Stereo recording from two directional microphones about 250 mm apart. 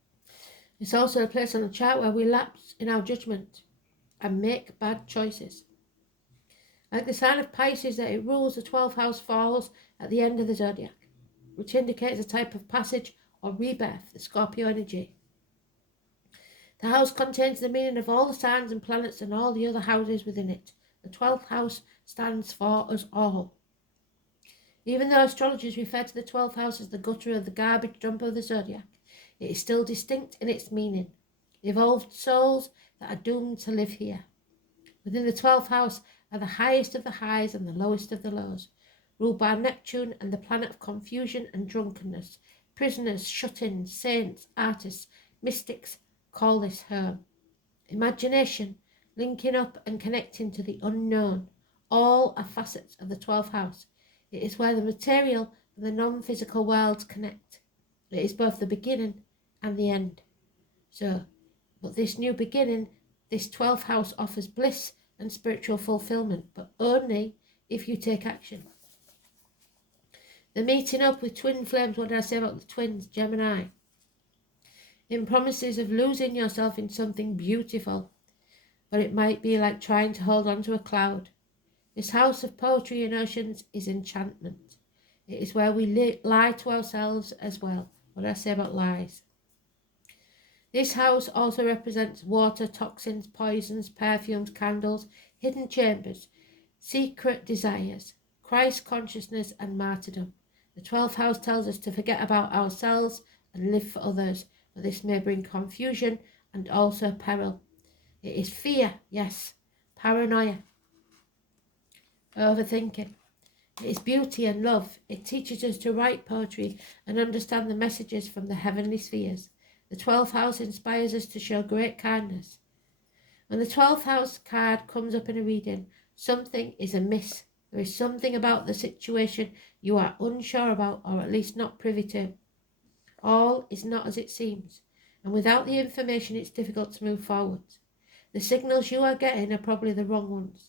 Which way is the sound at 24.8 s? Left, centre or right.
Left.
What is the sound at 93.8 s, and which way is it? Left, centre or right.
Speech, left.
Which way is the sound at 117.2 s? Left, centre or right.
Left.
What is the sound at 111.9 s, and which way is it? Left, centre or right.
Speech, left.